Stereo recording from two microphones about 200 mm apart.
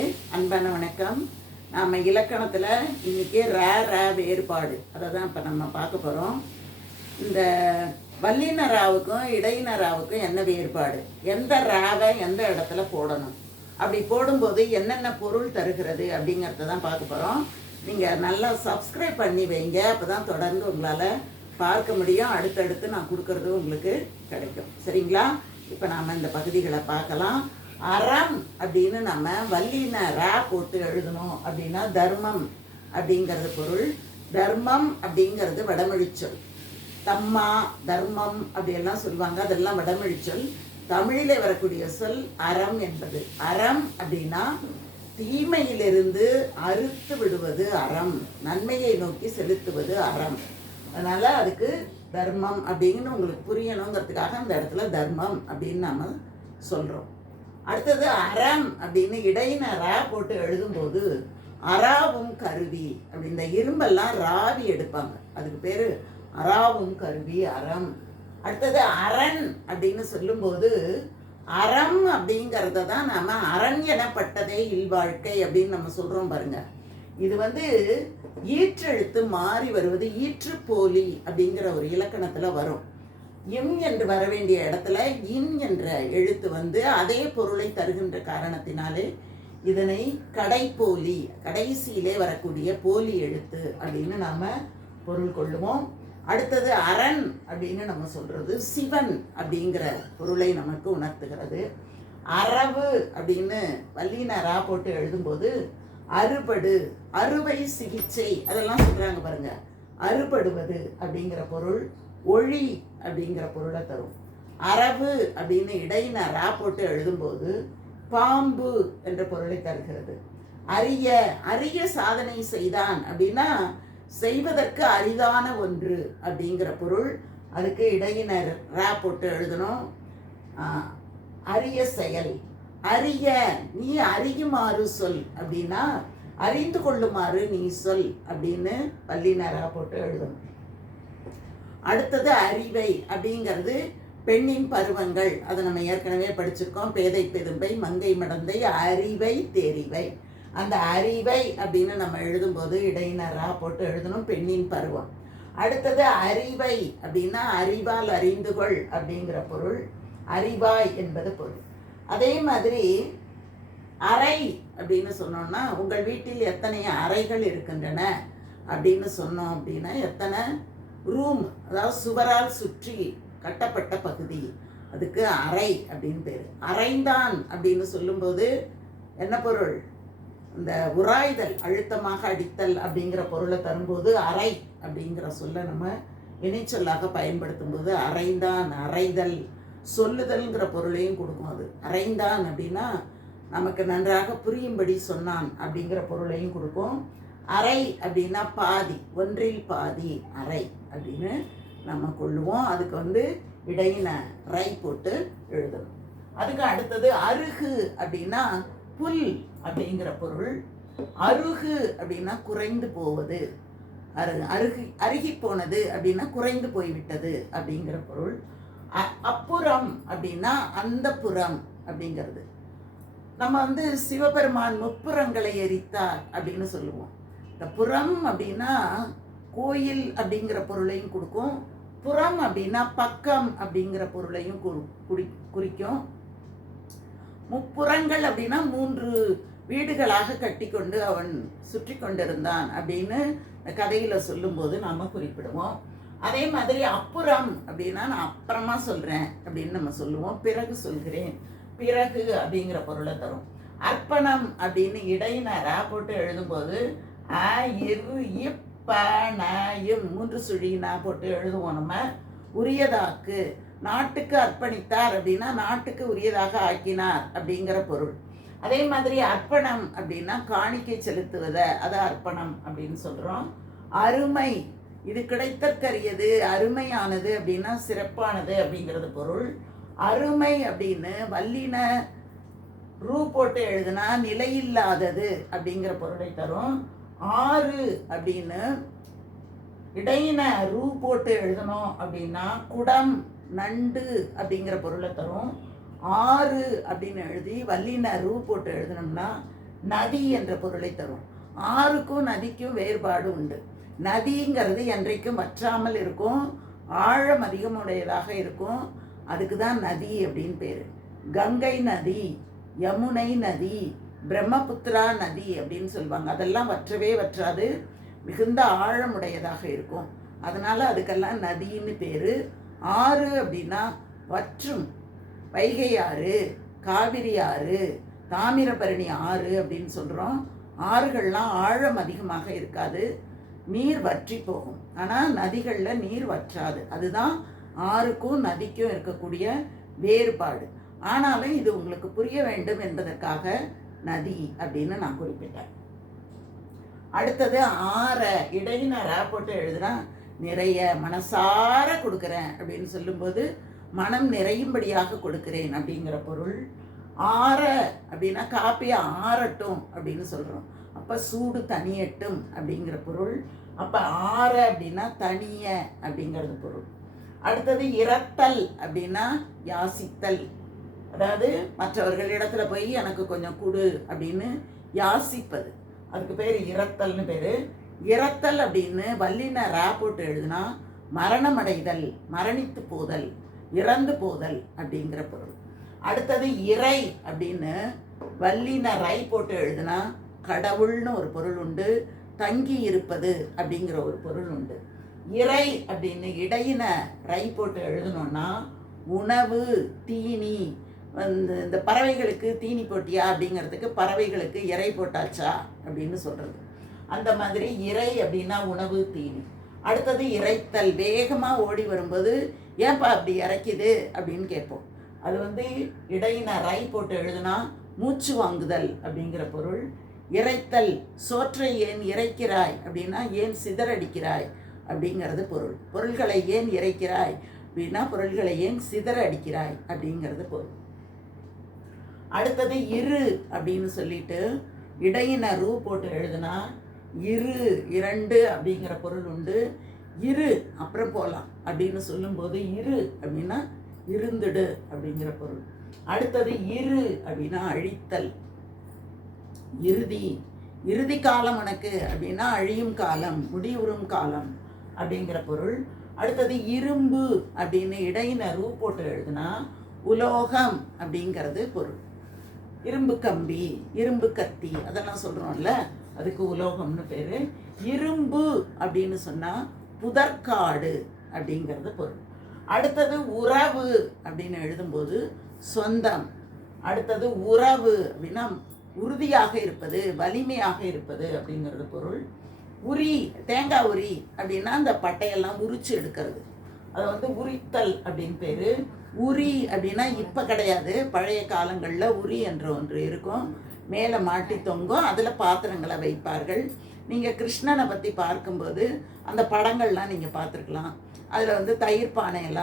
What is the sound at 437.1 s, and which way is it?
Speech, 5° right (ahead or behind).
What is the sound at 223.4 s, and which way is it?
A woman's voice, 10° right (ahead or behind).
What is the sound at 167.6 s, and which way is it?
Speech, 15° left (ahead or behind).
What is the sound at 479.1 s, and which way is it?
A woman's voice, 5° right (ahead or behind).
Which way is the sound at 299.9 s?
10° right (ahead or behind).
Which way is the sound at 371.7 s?
10° right (ahead or behind).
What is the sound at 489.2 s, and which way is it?
A woman's voice, 5° right (ahead or behind).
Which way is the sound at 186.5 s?
15° left (ahead or behind).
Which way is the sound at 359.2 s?
10° right (ahead or behind).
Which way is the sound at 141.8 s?
15° left (ahead or behind).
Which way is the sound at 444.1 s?
5° right (ahead or behind).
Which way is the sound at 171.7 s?
15° left (ahead or behind).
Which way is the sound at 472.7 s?
Centre (ahead or behind).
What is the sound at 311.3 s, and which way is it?
Speech, 10° right (ahead or behind).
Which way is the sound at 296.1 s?
10° right (ahead or behind).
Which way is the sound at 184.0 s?
10° left (ahead or behind).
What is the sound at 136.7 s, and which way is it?
A woman's voice, 15° left (ahead or behind).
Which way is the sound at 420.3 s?
5° right (ahead or behind).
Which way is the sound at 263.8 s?
10° right (ahead or behind).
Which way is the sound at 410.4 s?
5° right (ahead or behind).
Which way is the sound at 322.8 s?
10° right (ahead or behind).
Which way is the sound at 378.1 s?
10° right (ahead or behind).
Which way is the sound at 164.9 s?
15° left (ahead or behind).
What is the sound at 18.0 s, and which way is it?
A woman's voice, 10° left (ahead or behind).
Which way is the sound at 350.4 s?
10° right (ahead or behind).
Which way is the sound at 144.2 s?
15° left (ahead or behind).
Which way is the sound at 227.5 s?
10° right (ahead or behind).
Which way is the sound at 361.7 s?
10° right (ahead or behind).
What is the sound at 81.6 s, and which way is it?
A woman's voice, 15° left (ahead or behind).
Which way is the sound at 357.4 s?
10° right (ahead or behind).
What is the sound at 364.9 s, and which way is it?
A woman's voice, 10° right (ahead or behind).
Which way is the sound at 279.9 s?
10° right (ahead or behind).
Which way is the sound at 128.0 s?
15° left (ahead or behind).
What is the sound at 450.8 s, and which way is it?
Speech, centre (ahead or behind).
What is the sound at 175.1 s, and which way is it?
Speech, 15° left (ahead or behind).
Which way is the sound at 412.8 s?
5° right (ahead or behind).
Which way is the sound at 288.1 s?
10° right (ahead or behind).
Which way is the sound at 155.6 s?
10° left (ahead or behind).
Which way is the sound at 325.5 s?
10° right (ahead or behind).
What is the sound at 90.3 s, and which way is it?
A woman's voice, 15° left (ahead or behind).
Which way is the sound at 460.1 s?
5° right (ahead or behind).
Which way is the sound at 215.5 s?
10° right (ahead or behind).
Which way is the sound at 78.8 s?
15° left (ahead or behind).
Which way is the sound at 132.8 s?
15° left (ahead or behind).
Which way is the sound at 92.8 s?
15° left (ahead or behind).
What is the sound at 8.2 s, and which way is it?
A woman's voice, 10° left (ahead or behind).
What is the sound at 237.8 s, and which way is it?
A woman's voice, 10° right (ahead or behind).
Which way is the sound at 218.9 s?
10° right (ahead or behind).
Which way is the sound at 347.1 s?
10° right (ahead or behind).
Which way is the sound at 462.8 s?
5° right (ahead or behind).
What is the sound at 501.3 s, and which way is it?
A woman's voice, 5° right (ahead or behind).